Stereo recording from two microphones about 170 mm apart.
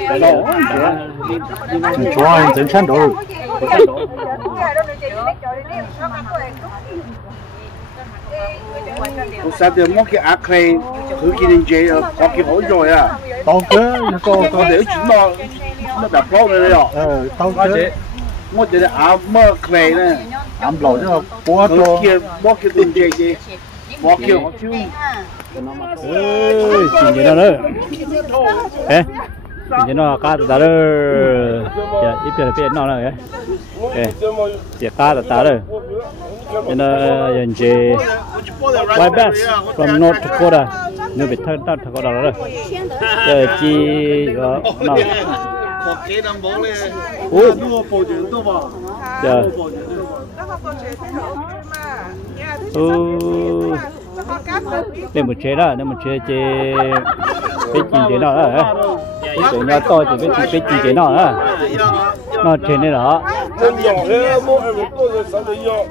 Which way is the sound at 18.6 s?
70° left (ahead or behind).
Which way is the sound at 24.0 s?
65° left (ahead or behind).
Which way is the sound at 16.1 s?
75° left (ahead or behind).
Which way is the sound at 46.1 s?
90° left.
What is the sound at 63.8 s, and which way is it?
A man's voice, 35° right (ahead or behind).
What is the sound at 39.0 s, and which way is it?
Speech, 20° left (ahead or behind).